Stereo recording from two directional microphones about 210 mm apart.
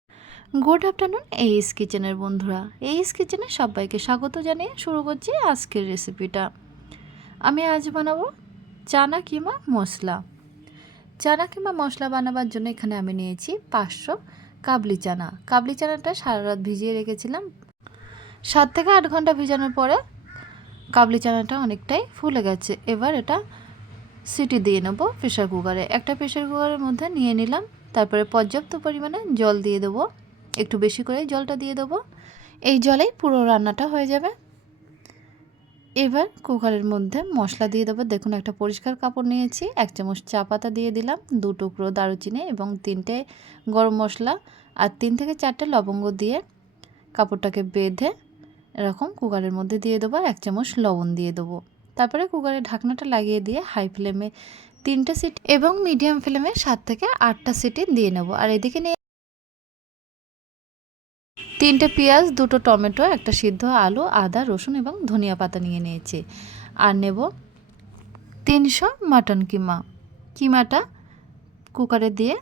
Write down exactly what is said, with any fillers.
Good afternoon এইস কিচেনের বন্ধুরা, এইস কিচেনে সবাইকে স্বাগত জানিয়ে শুরু করছি আজকের রেসিপিটা। আমি আজ বানাবো চানা কিমা মশলা। চানা কিমা মশলা বানাবার জন্য এখানে আমি নিয়েছি পাঁচশো কাবলি চানা। কাবলি চানাটা সারা রাত ভিজিয়ে রেখেছিলাম। সাত থেকে আট ঘন্টা ভিজানোর পরে কাবলি চানাটা অনেকটাই ফুলে গেছে। এবার এটা সিটি দিয়ে নেব প্রেশার কুকারে। একটা প্রেশার কুকারের মধ্যে নিয়ে নিলাম। তারপরে পর্যাপ্ত পরিমাণে জল দিয়ে দেবো, একটু বেশি করে জলটা দিয়ে দেবো। এই জলেই পুরো রান্নাটা হয়ে যাবে। এবার কুকারের মধ্যে মশলা দিয়ে দেবো। দেখুন, একটা পরিষ্কার কাপড় নিয়েছি, এক চামচ চা পাতা দিয়ে দিলাম, দু টুকরো দারুচিনি এবং তিনটে গরম মশলা আর তিন থেকে চারটে লবঙ্গ দিয়ে কাপড়টাকে বেঁধে এরকম কুকারের মধ্যে দিয়ে দেবো। এক চামচ লবণ দিয়ে দেবো। তারপরে কুকারের ঢাকনাটা লাগিয়ে দিয়ে হাই ফ্লেমে তিনটা সিটি এবং মিডিয়াম ফ্লেমে সাত থেকে আটটা সিটি দিয়ে নেব। আর এদিকে নিয়ে তিনটে পেঁয়াজ, দুটো টমেটো, একটা সিদ্ধ আলু, আদা, রসুন এবং ধনিয়া পাতা নিয়ে নিয়েছি। আর নেব তিনশো মাটন কিমা। কিমাটা কুকারে দিয়ে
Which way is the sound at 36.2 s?
30° right (ahead or behind).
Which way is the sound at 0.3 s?
30° right (ahead or behind).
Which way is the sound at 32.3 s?
35° right (ahead or behind).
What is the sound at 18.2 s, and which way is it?
A woman's voice, 25° right (ahead or behind).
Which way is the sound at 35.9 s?
30° right (ahead or behind).